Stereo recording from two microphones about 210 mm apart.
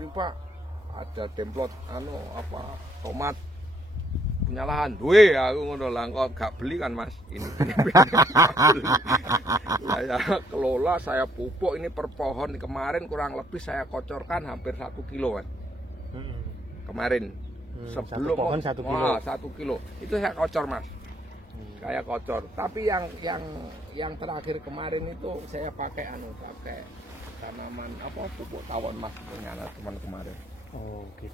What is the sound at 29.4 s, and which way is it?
Speech, 10° right (ahead or behind).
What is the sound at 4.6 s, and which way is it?
Speech, centre (ahead or behind).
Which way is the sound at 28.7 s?
30° right (ahead or behind).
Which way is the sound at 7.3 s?
15° right (ahead or behind).